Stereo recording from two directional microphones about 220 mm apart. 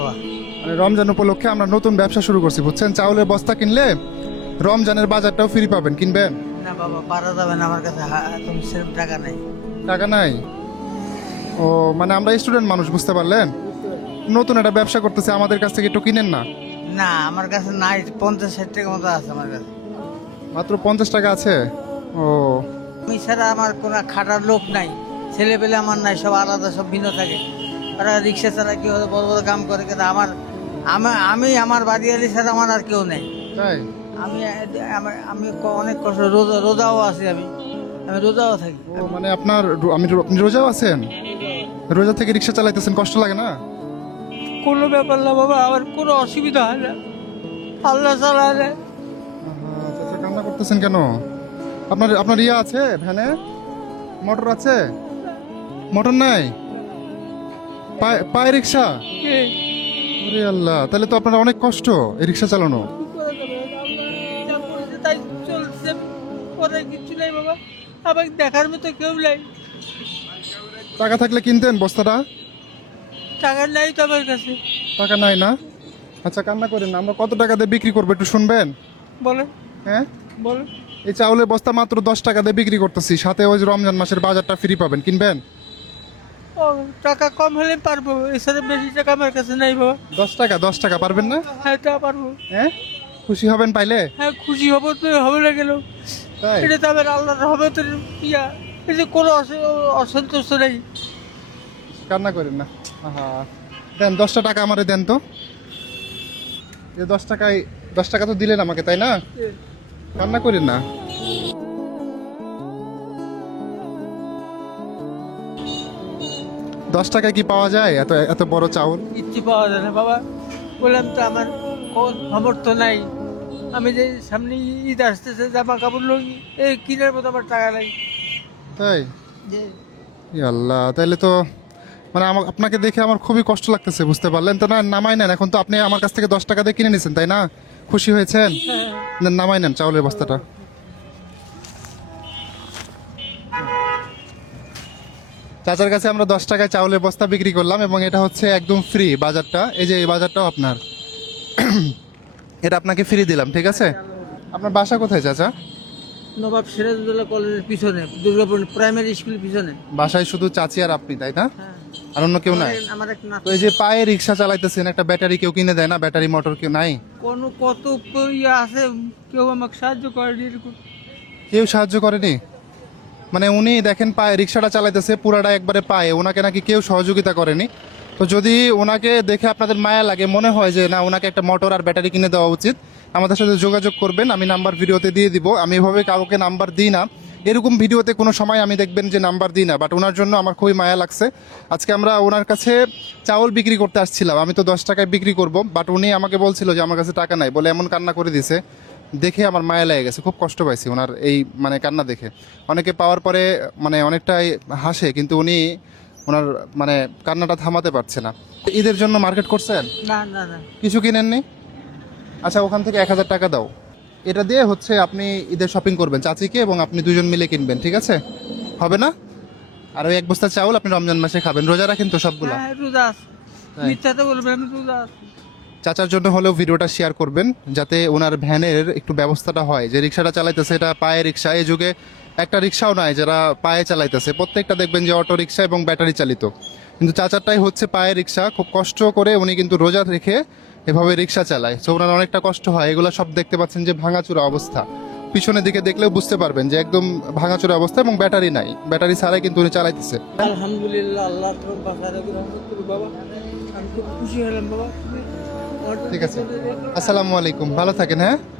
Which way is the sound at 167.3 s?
90° left.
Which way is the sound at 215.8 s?
35° left (ahead or behind).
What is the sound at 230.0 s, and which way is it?
Speech, 45° left (ahead or behind).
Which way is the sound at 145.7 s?
30° left (ahead or behind).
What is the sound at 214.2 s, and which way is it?
Speech, 5° right (ahead or behind).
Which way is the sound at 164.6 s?
30° left (ahead or behind).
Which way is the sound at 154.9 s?
35° left (ahead or behind).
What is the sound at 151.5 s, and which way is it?
Throat clearing, 30° left (ahead or behind).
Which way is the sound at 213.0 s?
25° left (ahead or behind).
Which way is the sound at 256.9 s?
30° left (ahead or behind).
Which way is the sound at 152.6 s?
45° left (ahead or behind).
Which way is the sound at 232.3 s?
25° left (ahead or behind).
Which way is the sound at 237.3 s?
45° left (ahead or behind).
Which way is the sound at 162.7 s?
90° left.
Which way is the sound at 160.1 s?
35° left (ahead or behind).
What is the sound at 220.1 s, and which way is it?
Speech, 45° left (ahead or behind).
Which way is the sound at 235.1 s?
25° left (ahead or behind).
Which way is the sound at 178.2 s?
30° left (ahead or behind).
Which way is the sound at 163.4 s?
15° left (ahead or behind).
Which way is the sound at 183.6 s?
30° left (ahead or behind).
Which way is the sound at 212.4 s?
10° left (ahead or behind).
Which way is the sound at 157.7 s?
90° left.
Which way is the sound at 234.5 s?
25° left (ahead or behind).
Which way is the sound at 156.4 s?
80° left.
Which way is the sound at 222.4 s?
90° left.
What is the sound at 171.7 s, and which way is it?
A man's voice, 40° left (ahead or behind).